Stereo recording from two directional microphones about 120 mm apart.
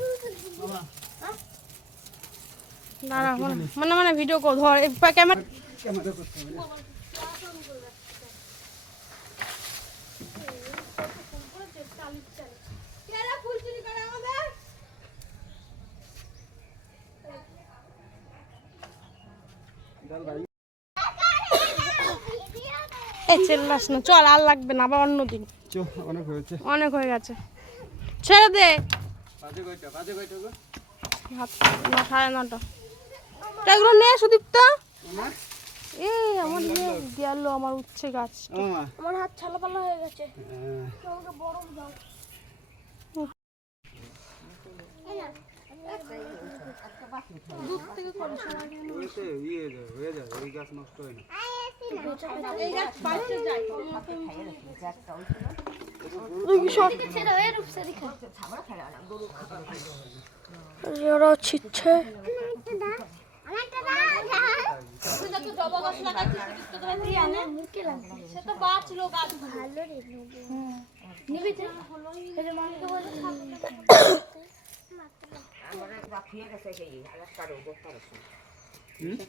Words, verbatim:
দাঁড়া মানে মানে ভিডিও কর ধর ক্যামেরা ক্যামেরা করতে হবে না কেরা ফুল চুরি করে আমাদের চল ভাই এ চেল্লাস না চল আর লাগবে না আবার অন্যদিন চল অনেক হয়েছে অনেক হয়ে গেছে ছেড়ে দে বাজে কয়টা বাজে কয়টা গো হাত না সাড়ে নটা এগুলো নে সুদীপ্তা এই আমার গেল আমার উচ্ছে গাছ আমার হাত ছালাপালা হয়ে গেছে আমাকে বরফ দাও দুধ থেকে করে সরাই ওইতে ইয়ে যায় হয়ে যায় এই গাছ নষ্ট হয় না এই গাছ পাশে যায় আমাকে খাইয়ে রাখি গাছটা ওই শর্ট ছেড়ে এর উপরে রেখে ছাবড়া ফেলা না গরু খাবে ওরা ছিচ্ছে আমারটা দাও তুই তো জবা গাছ লাগাইছিস তো তোরা দিয়ে আনে মুখে লাগছে সে তো বাঁচল গাছ ভালো রে হুম নিবি তো এই যে মাকে বলে আমরা রাখিয়ে গেছে এই আলাদা কারো গোটা আছে হুম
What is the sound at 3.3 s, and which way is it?
Speech, 15° left (ahead or behind).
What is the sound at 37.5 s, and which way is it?
Speech, 10° left (ahead or behind).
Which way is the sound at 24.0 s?
30° left (ahead or behind).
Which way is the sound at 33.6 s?
20° left (ahead or behind).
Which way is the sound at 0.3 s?
35° right (ahead or behind).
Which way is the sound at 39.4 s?
40° right (ahead or behind).